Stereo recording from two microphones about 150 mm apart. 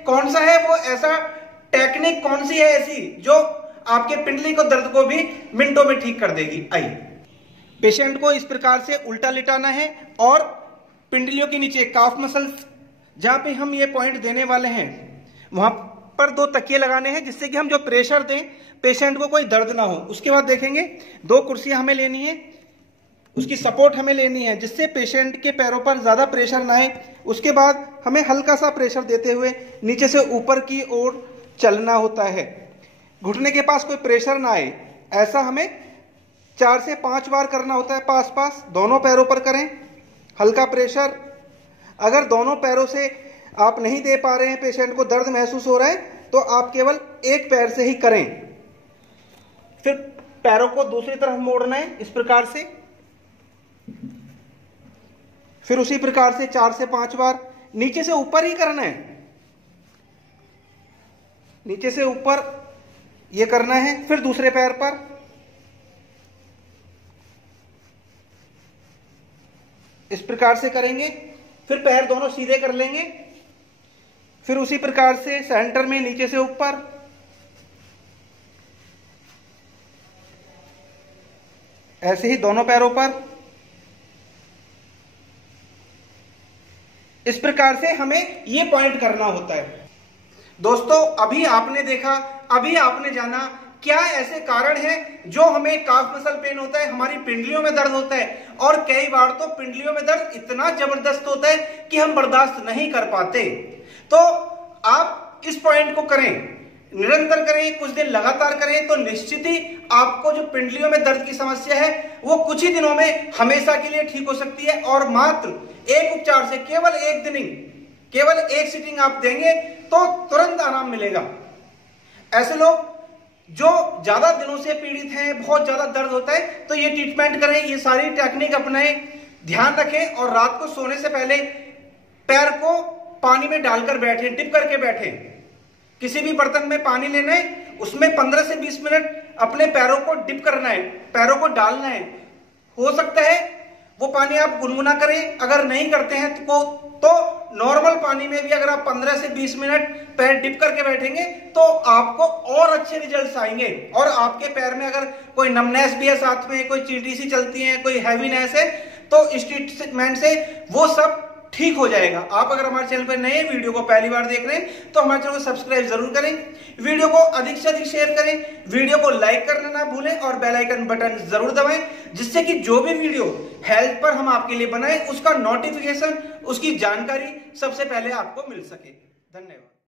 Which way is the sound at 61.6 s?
15° right (ahead or behind).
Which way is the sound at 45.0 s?
20° right (ahead or behind).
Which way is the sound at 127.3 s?
Centre (ahead or behind).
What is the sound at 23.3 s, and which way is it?
Speech, 45° right (ahead or behind).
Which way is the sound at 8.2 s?
20° right (ahead or behind).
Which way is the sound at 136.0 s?
Centre (ahead or behind).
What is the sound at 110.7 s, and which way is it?
A man's voice, centre (ahead or behind).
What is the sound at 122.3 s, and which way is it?
A man's voice, centre (ahead or behind).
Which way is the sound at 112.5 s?
Centre (ahead or behind).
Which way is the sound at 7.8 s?
35° right (ahead or behind).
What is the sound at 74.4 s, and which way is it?
A woman's voice, 15° right (ahead or behind).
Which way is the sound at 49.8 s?
55° right (ahead or behind).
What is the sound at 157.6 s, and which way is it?
A man's voice, centre (ahead or behind).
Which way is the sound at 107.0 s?
5° left (ahead or behind).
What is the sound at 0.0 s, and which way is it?
A man's voice, centre (ahead or behind).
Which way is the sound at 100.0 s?
Centre (ahead or behind).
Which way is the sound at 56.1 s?
25° right (ahead or behind).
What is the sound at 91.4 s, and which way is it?
A man's voice, centre (ahead or behind).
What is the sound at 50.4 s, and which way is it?
A man's voice, 45° right (ahead or behind).